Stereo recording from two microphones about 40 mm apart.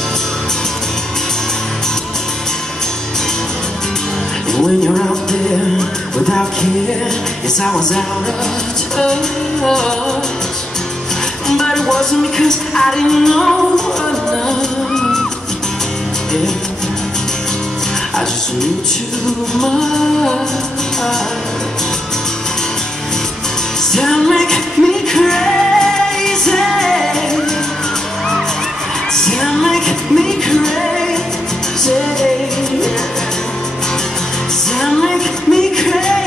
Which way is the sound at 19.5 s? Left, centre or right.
Centre.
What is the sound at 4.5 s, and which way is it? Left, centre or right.
Music, centre.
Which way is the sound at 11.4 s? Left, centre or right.
Centre.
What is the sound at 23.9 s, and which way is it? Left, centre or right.
Music, centre.